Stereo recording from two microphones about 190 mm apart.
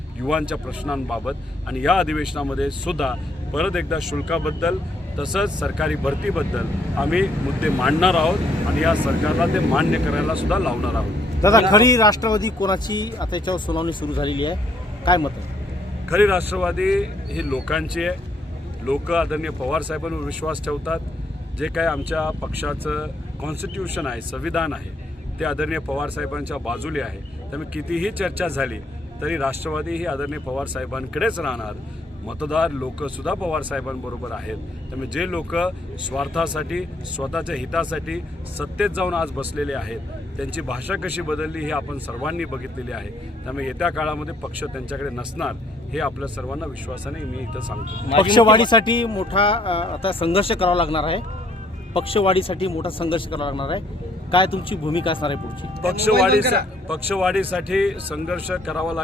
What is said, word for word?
युवांच्या प्रश्नांबाबत आणि या अधिवेशनामध्ये सुद्धा परत एकदा शुल्काबद्दल तसंच सरकारी भरतीबद्दल आम्ही मुद्दे मांडणार आहोत आणि या सरकारला ते मान्य करायला सुद्धा लावणार आहोत। दादा, खरी राष्ट्रवादी कोणाची आता याच्यावर सुनावणी सुरू झालेली आहे, काय मत आहे? खरी राष्ट्रवादी ही लोकांची आहे। लोक आदरणीय पवारसाहेबांवर विश्वास ठेवतात। जे काय आमच्या पक्षाचं कॉन्स्टिट्यूशन आहे, संविधान आहे, ते आदरणीय पवारसाहेबांच्या बाजूले आहे। त्यामुळे कितीही चर्चा झाली तरी राष्ट्रवादी ही आदरणीय पवारसाहेबांकडेच राहणार। मतदार लोकसुद्धा पवारसाहेबांबरोबर आहेत। त्यामुळे जे लोक स्वार्थासाठी स्वतःच्या हितासाठी सत्तेत जाऊन आज बसलेले आहेत त्यांची भाषा कशी बदलली हे आपण सर्वांनी बघितलेली आहे। त्यामुळे येत्या काळामध्ये पक्ष त्यांच्याकडे नसणार हे आपल्या सर्वांना विश्वासाने मी इथं सांगतो। पक्षवाढीसाठी मोठा आता संघर्ष करावा लागणार आहे, पक्षवाढीसाठी मोठा संघर्ष करावा लागणार आहे, काय तुमची भूमिका असणार आहे पुढची? पक्षवाढी पक्षवाढीसाठी संघर्ष करावा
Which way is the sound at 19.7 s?
5° right (ahead or behind).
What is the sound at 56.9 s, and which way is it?
Speech, centre (ahead or behind).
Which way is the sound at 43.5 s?
5° right (ahead or behind).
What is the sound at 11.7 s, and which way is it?
Speech, 20° left (ahead or behind).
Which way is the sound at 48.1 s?
25° left (ahead or behind).